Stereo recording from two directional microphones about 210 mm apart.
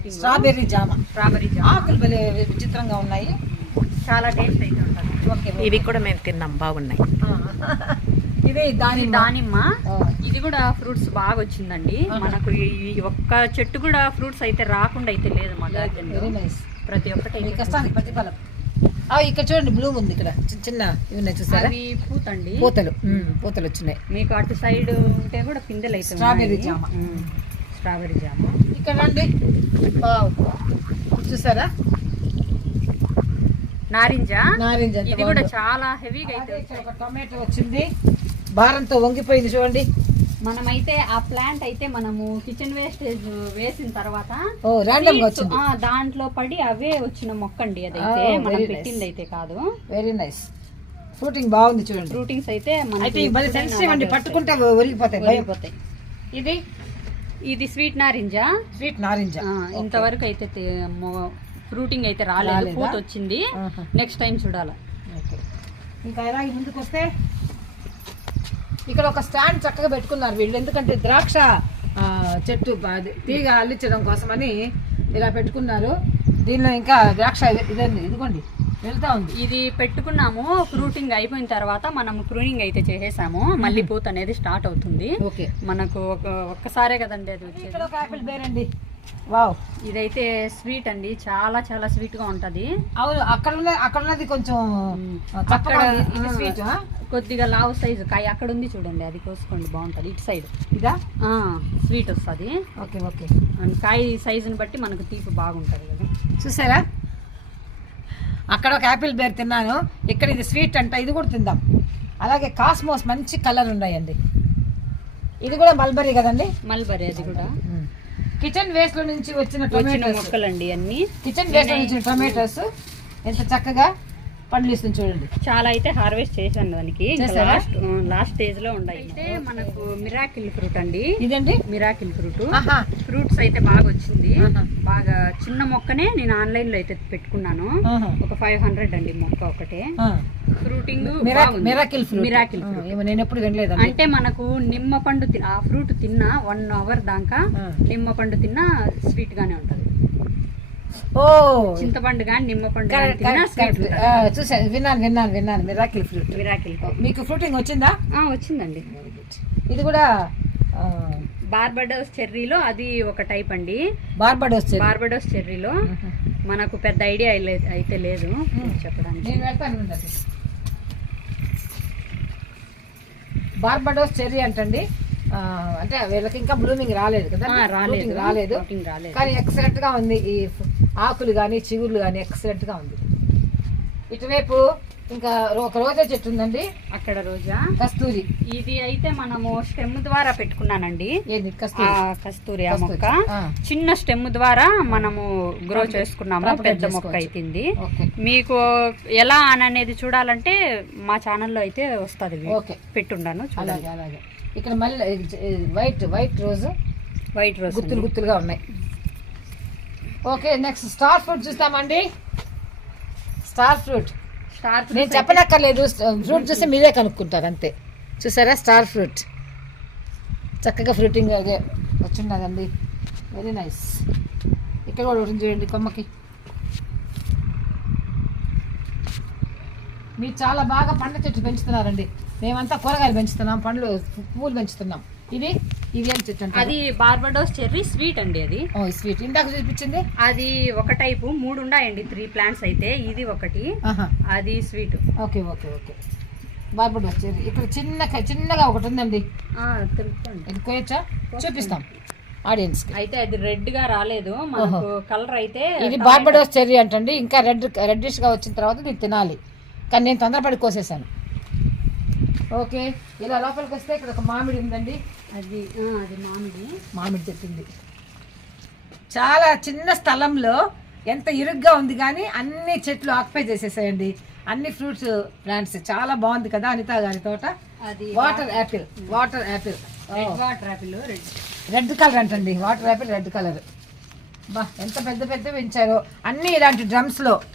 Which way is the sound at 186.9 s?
25° right (ahead or behind).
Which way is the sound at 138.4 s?
45° right (ahead or behind).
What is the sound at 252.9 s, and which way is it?
A woman's voice, 20° right (ahead or behind).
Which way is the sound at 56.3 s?
35° left (ahead or behind).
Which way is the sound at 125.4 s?
35° right (ahead or behind).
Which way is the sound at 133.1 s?
50° right (ahead or behind).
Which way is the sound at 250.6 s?
25° left (ahead or behind).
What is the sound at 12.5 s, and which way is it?
Speech, 35° left (ahead or behind).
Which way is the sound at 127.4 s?
35° right (ahead or behind).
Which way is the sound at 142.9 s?
10° right (ahead or behind).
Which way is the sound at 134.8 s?
50° right (ahead or behind).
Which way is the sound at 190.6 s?
30° left (ahead or behind).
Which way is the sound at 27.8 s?
45° right (ahead or behind).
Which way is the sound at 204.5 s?
25° right (ahead or behind).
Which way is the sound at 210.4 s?
5° left (ahead or behind).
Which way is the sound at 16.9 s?
20° left (ahead or behind).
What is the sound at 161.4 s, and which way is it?
A woman's voice, 35° right (ahead or behind).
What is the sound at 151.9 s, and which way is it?
Speech, 50° right (ahead or behind).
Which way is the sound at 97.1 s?
20° right (ahead or behind).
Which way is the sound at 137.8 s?
30° right (ahead or behind).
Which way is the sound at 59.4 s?
20° right (ahead or behind).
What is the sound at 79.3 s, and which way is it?
Speech, 20° left (ahead or behind).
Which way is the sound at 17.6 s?
15° right (ahead or behind).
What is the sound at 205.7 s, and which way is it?
Speech, centre (ahead or behind).